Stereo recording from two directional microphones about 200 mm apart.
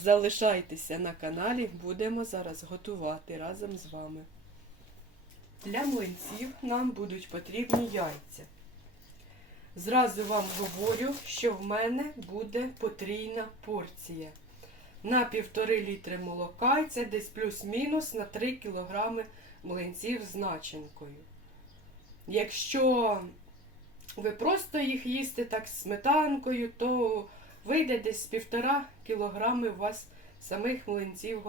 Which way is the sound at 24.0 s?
40° right (ahead or behind).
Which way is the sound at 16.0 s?
40° right (ahead or behind).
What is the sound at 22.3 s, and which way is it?
Speech, 40° right (ahead or behind).